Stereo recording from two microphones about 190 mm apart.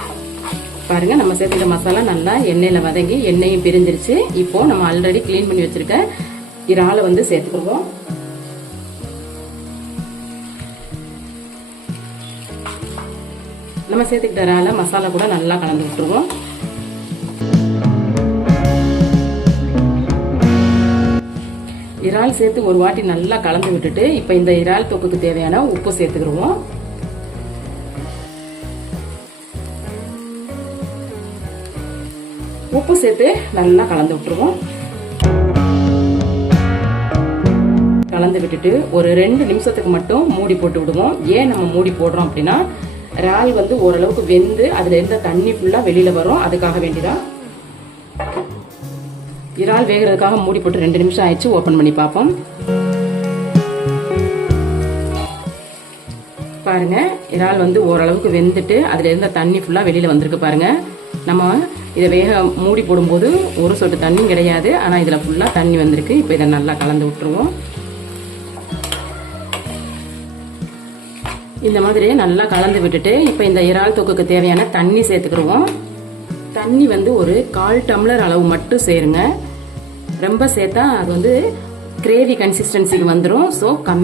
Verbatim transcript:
பாருங்க, நம்ம சேர்த்துக்க மசாலா நல்லா எண்ணெயில வதங்கி எண்ணெயும் பிரிஞ்சிருச்சு. இப்போ நம்ம ஆல்ரெடி கிளீன் பண்ணி வச்சிருக்க இறாலை வந்து சேர்த்துக்குவோம். நம்ம சேர்த்துக்கிட்ட இறாலை மசாலா கூட நல்லா கலந்து விட்டுருவோம். இறால் சேர்த்து ஒரு வாட்டி நல்லா கலந்து விட்டுட்டு இப்ப இந்த இறால் தொக்குக்கு தேவையான உப்பு சேர்த்துக்கிடுவோம். உப்பு சேர்த்து நல்லா கலந்து விட்டுருவோம். கலந்து விட்டுட்டு ஒரு ரெண்டு நிமிஷத்துக்கு மட்டும் மூடி போட்டு விடுவோம். ஏன் நம்ம மூடி போடுறோம் அப்படின்னா இறால் வந்து ஓரளவுக்கு வெந்து அதுல இருந்த தண்ணி ஃபுல்லா வெளியில வரும், அதுக்காக வேண்டிதான். இறால் வேகிறதுக்காக மூடி போட்டு ரெண்டு நிமிஷம் ஆயிடுச்சு. ஓபன் பண்ணி பார்ப்போம். பாருங்க, இறால் வந்து ஓரளவுக்கு வெந்துட்டு அதுல இருந்த தண்ணி ஃபுல்லா வெளியில வந்திருக்கு. பாருங்க, நம்ம இதை வேக மூடி போடும்போது ஒரு சொட்டு தண்ணி கிடையாது, ஆனா இதுல ஃபுல்லா தண்ணி வந்திருக்கு. இப்ப இதை நல்லா கலந்து விட்டுருவோம். இந்த மாதிரி நல்லா கலந்து விட்டுட்டு இப்ப இந்த இறால் தொக்குக்கு தேவையான தண்ணி சேர்த்துக்கிடுவோம். தண்ணி வந்து ஒரு கால் டம்ளர் அளவு மட்டும் சேருங்க. ரொம்ப சேர்த்தா அது வந்து கிரேவி கன்சிஸ்டன்சிக்கு வந்துடும். ஸோ கம்மி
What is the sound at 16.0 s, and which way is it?
Stir, 55° right (ahead or behind).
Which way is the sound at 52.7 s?
Centre (ahead or behind).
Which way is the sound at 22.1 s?
50° right (ahead or behind).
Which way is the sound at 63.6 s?
60° right (ahead or behind).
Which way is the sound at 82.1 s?
65° right (ahead or behind).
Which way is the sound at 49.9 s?
50° right (ahead or behind).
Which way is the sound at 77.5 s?
65° right (ahead or behind).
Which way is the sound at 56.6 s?
60° right (ahead or behind).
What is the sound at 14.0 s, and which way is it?
Speech, 50° right (ahead or behind).